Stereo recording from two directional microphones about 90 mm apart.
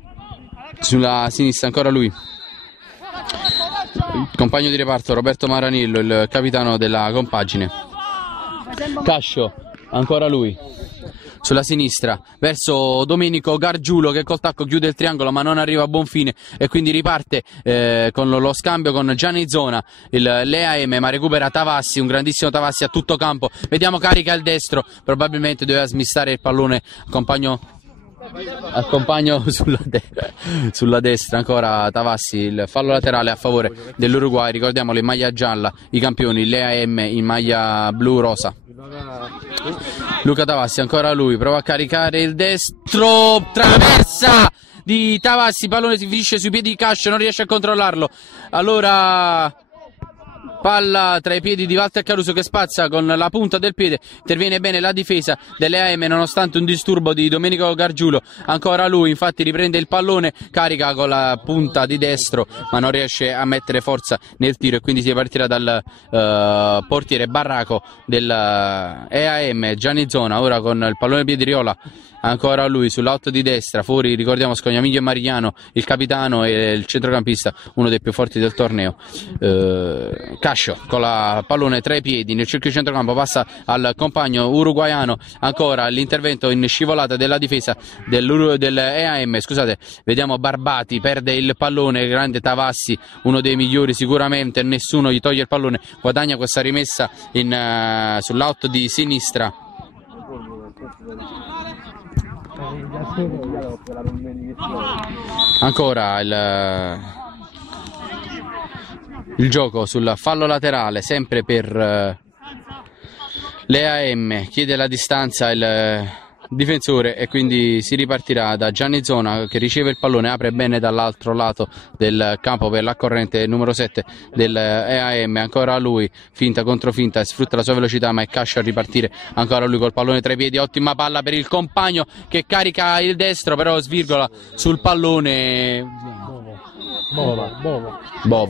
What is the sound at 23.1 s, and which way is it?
A man's voice, 20° left (ahead or behind).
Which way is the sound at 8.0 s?
75° left (ahead or behind).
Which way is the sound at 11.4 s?
30° left (ahead or behind).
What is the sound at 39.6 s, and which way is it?
Speech, 25° right (ahead or behind).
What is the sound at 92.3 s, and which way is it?
Speech, 20° left (ahead or behind).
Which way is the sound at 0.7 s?
20° left (ahead or behind).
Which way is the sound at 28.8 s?
5° right (ahead or behind).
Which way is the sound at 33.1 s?
25° left (ahead or behind).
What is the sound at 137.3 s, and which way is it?
Speech, 70° left (ahead or behind).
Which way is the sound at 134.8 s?
35° left (ahead or behind).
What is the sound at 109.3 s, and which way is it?
Speech, 35° left (ahead or behind).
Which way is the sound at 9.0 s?
60° left (ahead or behind).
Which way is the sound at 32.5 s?
5° left (ahead or behind).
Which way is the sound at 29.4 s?
20° left (ahead or behind).